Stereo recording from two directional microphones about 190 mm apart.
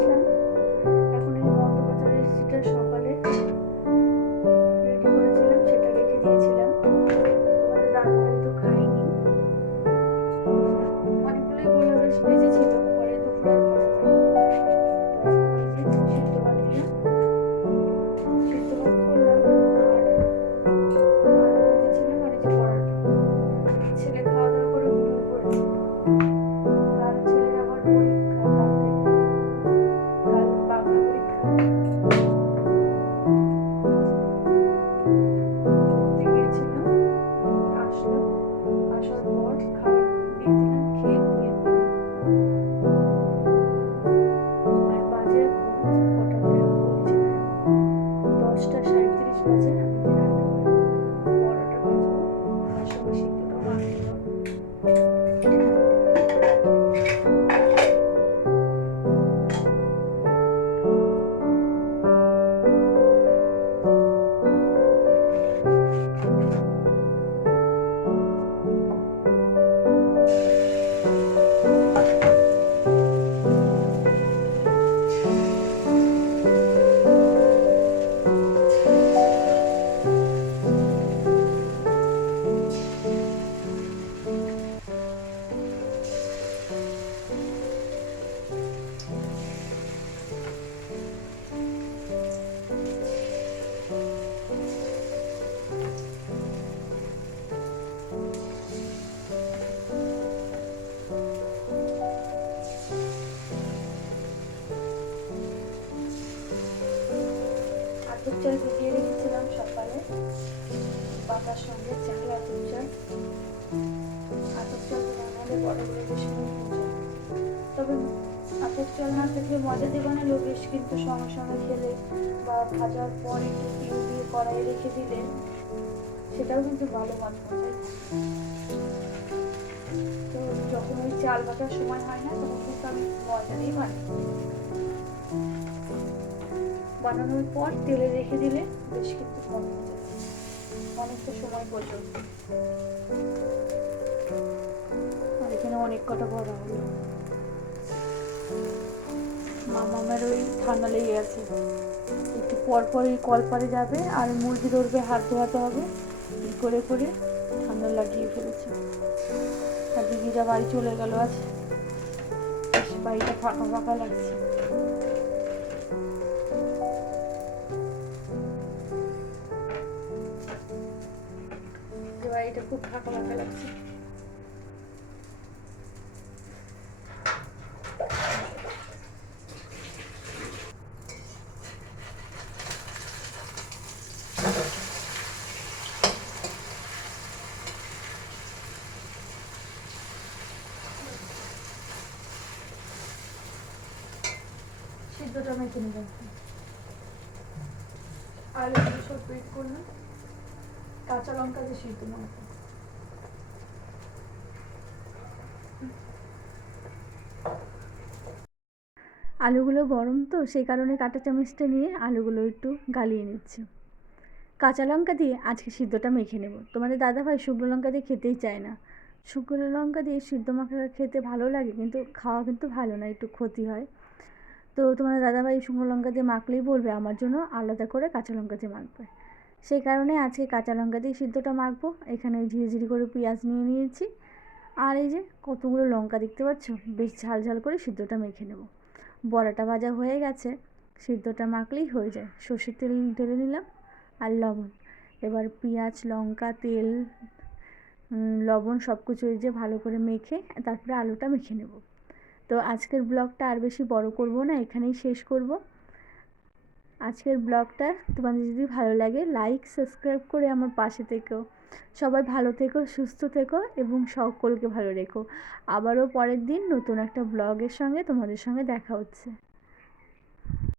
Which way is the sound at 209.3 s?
20° right (ahead or behind).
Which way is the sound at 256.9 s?
20° right (ahead or behind).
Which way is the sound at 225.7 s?
15° right (ahead or behind).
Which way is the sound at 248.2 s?
15° right (ahead or behind).